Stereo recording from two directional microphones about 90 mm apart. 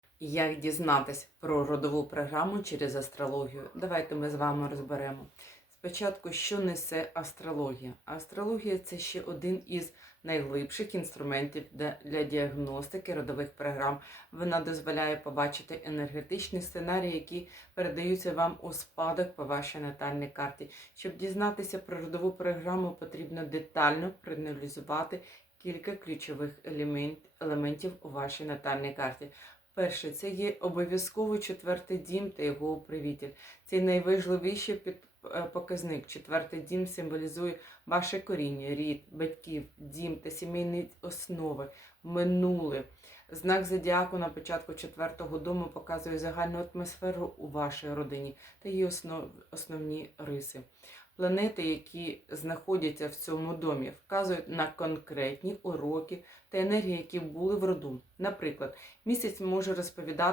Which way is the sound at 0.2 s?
30° left (ahead or behind).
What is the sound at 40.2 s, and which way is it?
Speech, 35° left (ahead or behind).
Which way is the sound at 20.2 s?
30° left (ahead or behind).